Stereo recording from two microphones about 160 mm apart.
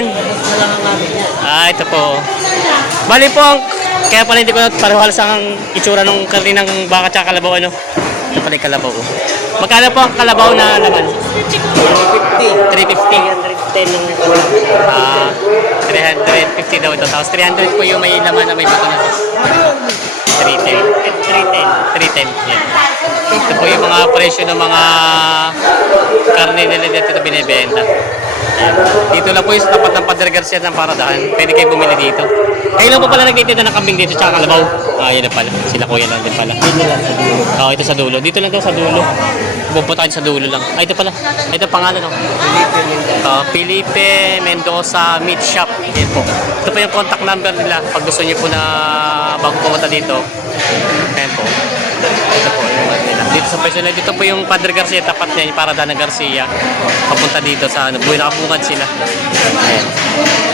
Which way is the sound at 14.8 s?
15° right (ahead or behind).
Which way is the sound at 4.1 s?
Centre (ahead or behind).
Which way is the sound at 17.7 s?
25° right (ahead or behind).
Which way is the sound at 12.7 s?
25° right (ahead or behind).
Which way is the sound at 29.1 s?
25° right (ahead or behind).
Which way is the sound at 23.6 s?
5° right (ahead or behind).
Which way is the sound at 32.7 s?
25° right (ahead or behind).